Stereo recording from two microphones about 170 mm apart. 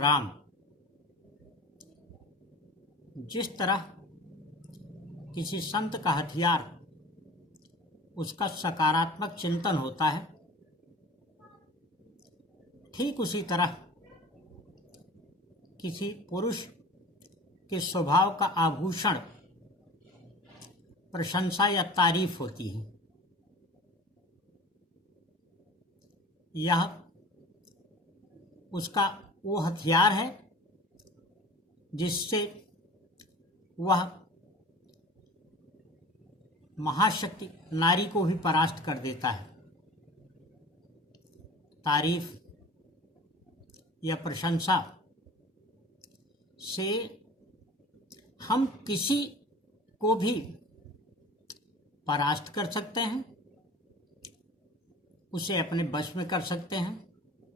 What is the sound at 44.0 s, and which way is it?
Speech, 20° left (ahead or behind).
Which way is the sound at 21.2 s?
25° left (ahead or behind).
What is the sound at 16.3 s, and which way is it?
Speech, 20° left (ahead or behind).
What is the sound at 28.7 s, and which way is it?
Speech, 25° left (ahead or behind).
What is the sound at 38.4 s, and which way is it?
Speech, 20° left (ahead or behind).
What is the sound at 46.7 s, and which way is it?
Speech, 20° left (ahead or behind).